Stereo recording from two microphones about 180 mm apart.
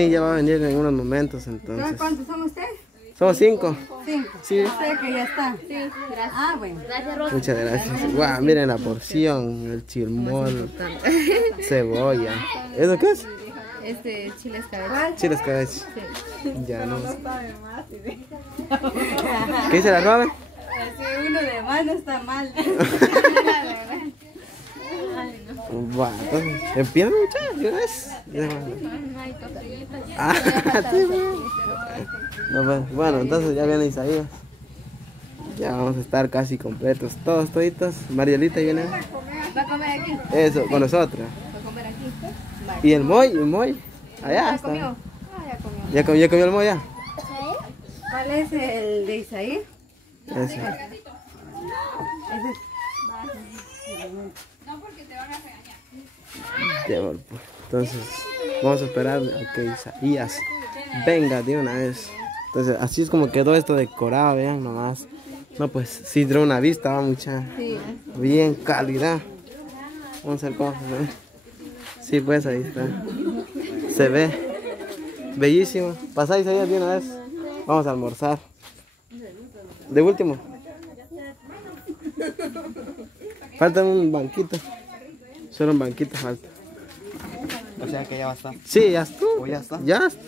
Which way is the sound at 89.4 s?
15° left (ahead or behind).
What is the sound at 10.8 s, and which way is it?
Speech, 60° right (ahead or behind).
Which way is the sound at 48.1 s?
15° right (ahead or behind).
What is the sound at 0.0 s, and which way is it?
Speech, centre (ahead or behind).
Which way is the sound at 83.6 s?
15° right (ahead or behind).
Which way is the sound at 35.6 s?
10° right (ahead or behind).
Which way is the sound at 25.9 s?
20° right (ahead or behind).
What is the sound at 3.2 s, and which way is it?
Speech, 5° right (ahead or behind).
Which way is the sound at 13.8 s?
55° right (ahead or behind).